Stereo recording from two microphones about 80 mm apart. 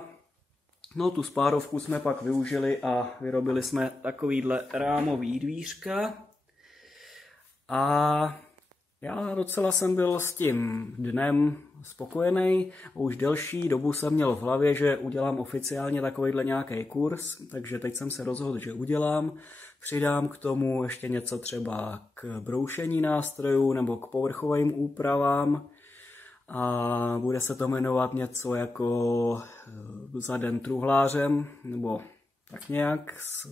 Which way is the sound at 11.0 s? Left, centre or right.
Left.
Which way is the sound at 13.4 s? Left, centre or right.
Left.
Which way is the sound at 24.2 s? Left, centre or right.
Left.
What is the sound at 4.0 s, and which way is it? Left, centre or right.
Speech, centre.